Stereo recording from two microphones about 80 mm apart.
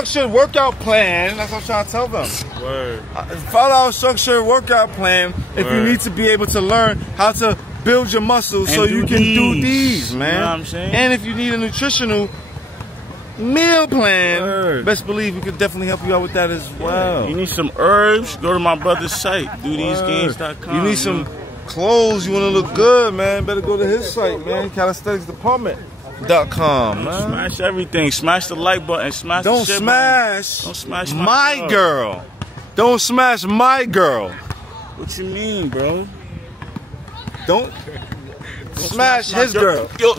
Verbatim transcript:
Structured workout plan. That's what I'm trying to tell them. Word. Follow our structured workout plan if Word. you need to be able to learn how to build your muscles and so you can these. do these, man. You know what I'm saying? And if you need a nutritional meal plan, Word. best believe we could definitely help you out with that as well. You need some herbs? Go to my brother's site, do these gains dot com. You need some clothes, you want to look good, man, better go to his site, man, calisthenics department dot com, man. Smash everything. Smash the like button. Smash Don't the shit smash button. Don't smash my, my girl. Don't smash my girl. What you mean, bro? Don't, Don't smash, smash his girl. girl. Yo.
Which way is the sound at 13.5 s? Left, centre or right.
Centre.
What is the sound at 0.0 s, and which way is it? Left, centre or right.
Speech, centre.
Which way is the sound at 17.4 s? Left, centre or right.
Right.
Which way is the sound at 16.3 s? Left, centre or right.
Left.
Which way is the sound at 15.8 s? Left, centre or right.
Left.